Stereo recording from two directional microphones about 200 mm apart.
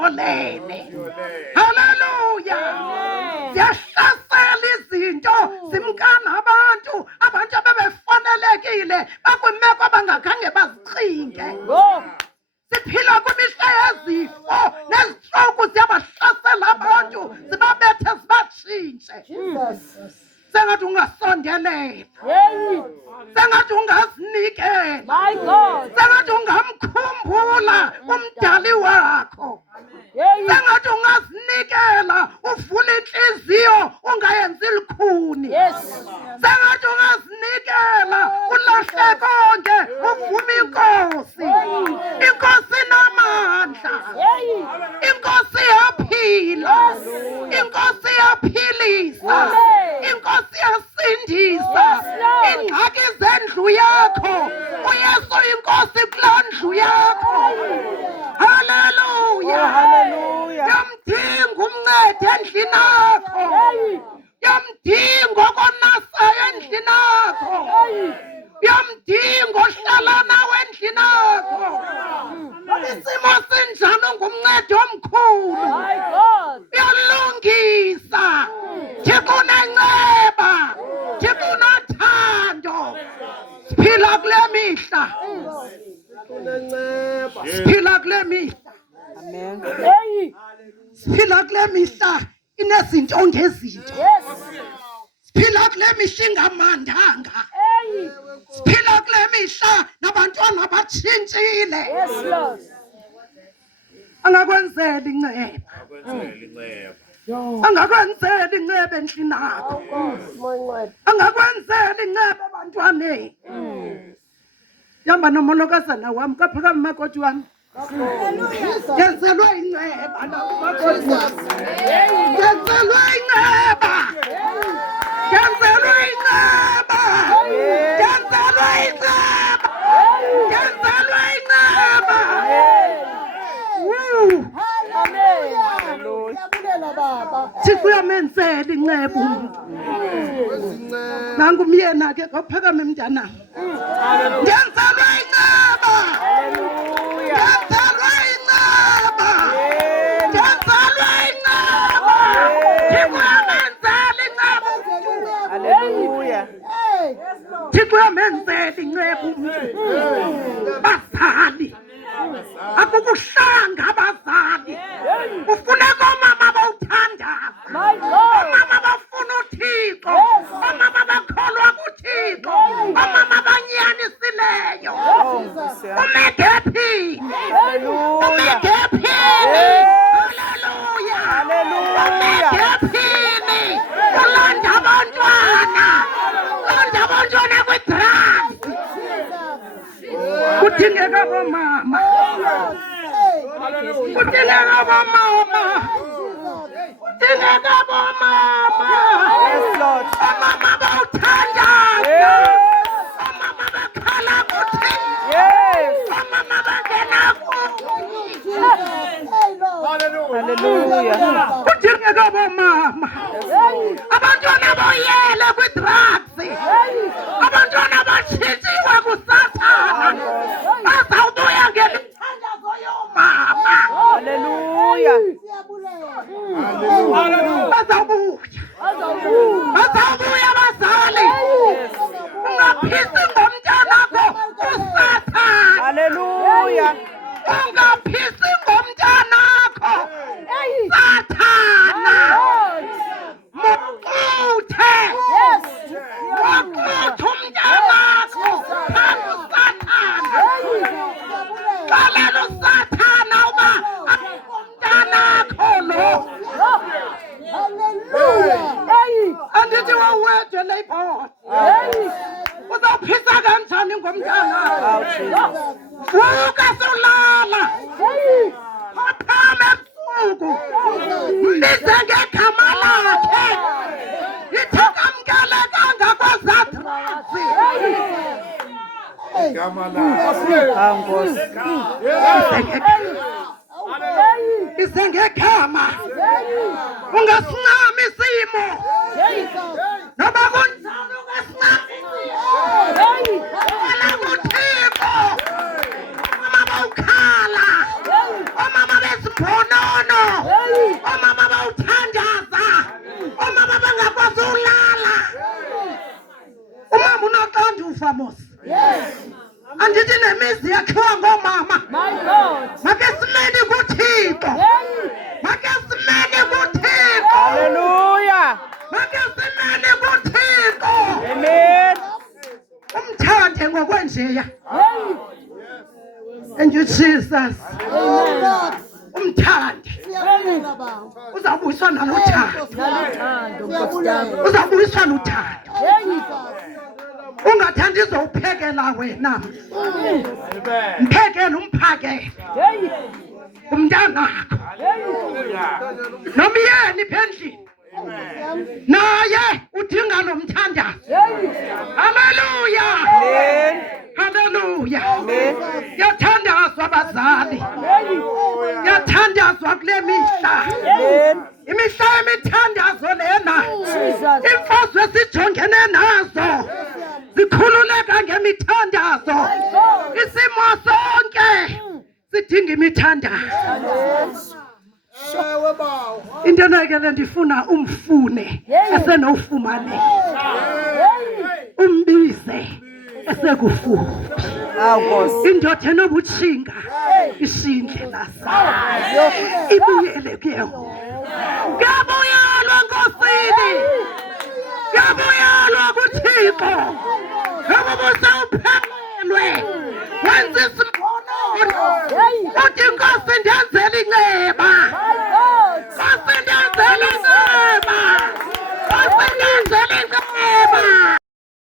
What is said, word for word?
Haleluya. Yahlasela izinto zimkana abantu abantu abebefanelekile bakwimeko abangakhange bazichinge. Siphila kwimihla yezifo nezihlobo ziyabahlasela abantu zibabethe zibatshintshe. Sengathi ungasondelela. Sengathi ungazinikela. My God. Sengathi ungamkhumbula umdali wakho. Sengathi ungazinikela uvule inhliziyo ungayenzi likhuni. Sengathi ungazinikela ulahle konke uvuma inkosi. Inkosi namandla. Inkosi yaphila. Inkosi yaphilisa. Inkosi yasindisa. Ingxaki zendlu yakho uyesu inkosi kulaa ndlu yakho. Haleluya. Yamdinga umncede endlini yakho. Yamdinga okonasayo endlini yakho. Yamdinga ohlala nawe endlini yakho. Isimo sinjalo ngumncede omkhulu. Uyalungisa. Thixo unenceba. Thixo unothando. Siphila kule mihla. Siphila kule mihla. Amen. Siphila kule mihla inezinto ngezinto. Siphila kule mihla ingamandanga. Siphila kule mihla nabantwana batshintshile. Angakwenzela inceba. Angakwenzela inceba endlini yakho. Angakwenzela inceba ebantwaneni. Yamba nomolokazana wami kaphaka makoti wami. Yenzelwe inceba namakoti wami. Yenzelwe inceba. Yenzelwe inceba. Yenzelwe inceba. Yenzelwe inceba. Thixo uyamenzela inceba umuntu. Nangu umyena ke kaphakame mntana. Yenzelwe inceba. Yenzelwe inceba. Yenzelwe inceba. Thixo uyamenzela inceba umuntu. Haleluya. Thixo uyamenzela inceba umuntu. Bazali. Akukuhlanga abazali. Ufuneka omama bawuthandaza. Omama bafuna uThixo. Omama bakholwa kuThixo. Omama banyanisileyo. Umedephi. Umedephi. Haleluya. Umedephi. Ulanda abantwana. Ulanda abantwana kwi-drugs. Kudingeka bomama. Kudingeka bomama. Kudingeka bomama. Omama bawuthandaza. Omama bakhala kuThixo. Omama bangena kuThixo. Haleluya. Kudingeka bomama. Abantwana boyele kwi-drugs. Abantwana batshitshiwe kuSathana. Bazawubuya ngelithandazo yomama. Haleluya. Haleluya basali. Ungaphisi ngomntana wakho usatha. Haleluya. Ungaphisi ngomntana wakho. Sathana. Mukuthe. Yes. Mukuthe umntana wakho. Phambi Sathana. Kalelo Sathana uba umntana wakho lo. Hallelujah. Hey. Andithi wawedwe lapho. Hey. Uzophisa kanjani ngomntana? Vuka solala. Hey. Phaphama ebusuku. Mbize ngegama lakhe. Ithakamkele kangakwazathi. Igama lakhe. Ankosi. Isengegama. Ungasinqami isimo. Noba kunjani ungasinqami. Wala kuthixo. Omama ukhala. Omama besimponono. Omama bawuthandaza. Omama bangakwazi ulala. Umama unoxanduva mos. Andithi nemizi yakhiwa ngomama. My God. Make simeni kuthixo. Make simeni kuthixo. Hallelujah. Make simeni kuthixo. Amen. Umthande ngokwenjeya. And you Jesus. Amen. Umthande. Uzabuyiswa nothando. Uzabuyiswa nothando. Ungathanda izophekela wena. Mphekela umphakela. Umntana wakho. Nomyeni phendlini. Naye udinga nomthandazo. Hallelujah. Hallelujah. Yathandazwa abazali. Yathandazwa kule mihla. Imihla emithandazo lena. Imfazwe sijongene nazo. Zikhululeka ngemithandazo. Isimo sonke sidinga imithandazo. Into nakele ndifuna umfune esenofumane. Umbize esekufuphi. Indoda enobutshinga ishindlela sayo. Ibuyele kuyo. Ngabuyelwa Nkosini. Ngabuyelwa kuThixo. Ngabubusa uphelelwe. Wenza isimpono. Uthi Nkosi ndenzela inceba. Nkosi ndenzela inceba. Nkosi ndenzela inceba.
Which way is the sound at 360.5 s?
10° left (ahead or behind).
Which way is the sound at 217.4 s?
10° right (ahead or behind).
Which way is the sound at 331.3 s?
10° right (ahead or behind).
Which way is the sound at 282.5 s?
10° right (ahead or behind).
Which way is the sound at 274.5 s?
10° right (ahead or behind).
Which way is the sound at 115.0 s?
10° right (ahead or behind).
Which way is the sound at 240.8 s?
10° right (ahead or behind).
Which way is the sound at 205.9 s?
10° right (ahead or behind).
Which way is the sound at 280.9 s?
5° right (ahead or behind).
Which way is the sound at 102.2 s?
20° right (ahead or behind).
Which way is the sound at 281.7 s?
5° left (ahead or behind).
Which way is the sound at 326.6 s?
10° right (ahead or behind).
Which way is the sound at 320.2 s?
10° right (ahead or behind).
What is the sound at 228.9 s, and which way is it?
Chatter, 10° right (ahead or behind).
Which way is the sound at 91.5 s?
15° right (ahead or behind).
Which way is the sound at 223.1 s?
10° right (ahead or behind).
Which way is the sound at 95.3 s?
20° right (ahead or behind).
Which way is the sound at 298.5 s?
15° right (ahead or behind).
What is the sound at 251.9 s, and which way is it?
Music, 10° right (ahead or behind).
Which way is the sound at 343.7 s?
10° right (ahead or behind).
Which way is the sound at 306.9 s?
15° right (ahead or behind).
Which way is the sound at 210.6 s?
5° right (ahead or behind).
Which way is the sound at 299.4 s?
15° right (ahead or behind).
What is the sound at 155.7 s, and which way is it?
Chatter, 10° right (ahead or behind).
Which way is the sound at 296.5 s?
10° right (ahead or behind).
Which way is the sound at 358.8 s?
5° right (ahead or behind).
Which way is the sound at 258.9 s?
10° right (ahead or behind).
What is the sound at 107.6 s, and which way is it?
Speech, 10° right (ahead or behind).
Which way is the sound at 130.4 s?
10° right (ahead or behind).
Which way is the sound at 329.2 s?
10° right (ahead or behind).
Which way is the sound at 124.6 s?
15° right (ahead or behind).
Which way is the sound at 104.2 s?
10° right (ahead or behind).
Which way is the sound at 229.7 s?
10° right (ahead or behind).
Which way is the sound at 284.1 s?
10° right (ahead or behind).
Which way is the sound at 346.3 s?
5° right (ahead or behind).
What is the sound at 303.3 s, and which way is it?
Snicker, 15° right (ahead or behind).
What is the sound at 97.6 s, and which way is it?
Babbling, centre (ahead or behind).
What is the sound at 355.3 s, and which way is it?
Speech, 5° left (ahead or behind).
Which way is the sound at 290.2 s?
15° right (ahead or behind).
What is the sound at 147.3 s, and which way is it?
Crowd, 15° right (ahead or behind).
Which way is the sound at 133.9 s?
10° right (ahead or behind).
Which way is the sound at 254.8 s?
10° right (ahead or behind).